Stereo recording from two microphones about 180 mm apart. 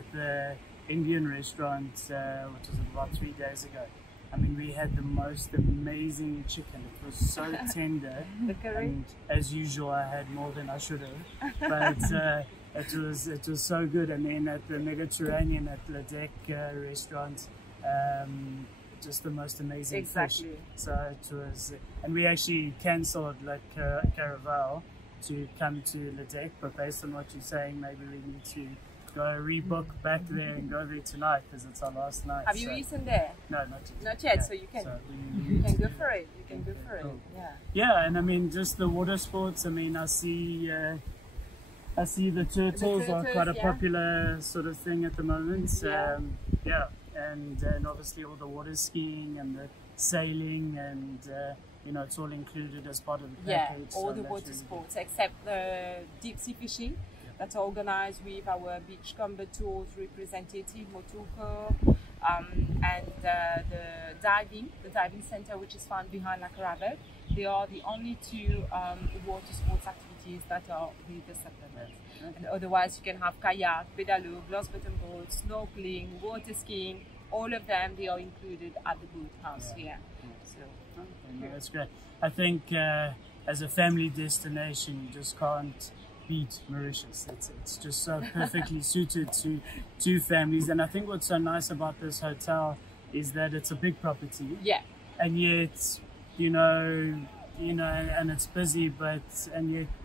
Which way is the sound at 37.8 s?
25° right (ahead or behind).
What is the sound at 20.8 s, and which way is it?
Speech, 15° right (ahead or behind).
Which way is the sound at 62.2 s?
10° left (ahead or behind).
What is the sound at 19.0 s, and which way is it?
Speech, 15° right (ahead or behind).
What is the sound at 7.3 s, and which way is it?
Speech, 5° left (ahead or behind).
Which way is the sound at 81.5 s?
25° right (ahead or behind).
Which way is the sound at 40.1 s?
25° right (ahead or behind).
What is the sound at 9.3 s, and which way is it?
Speech, 20° right (ahead or behind).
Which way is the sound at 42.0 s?
20° right (ahead or behind).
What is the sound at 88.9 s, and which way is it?
Speech, 25° right (ahead or behind).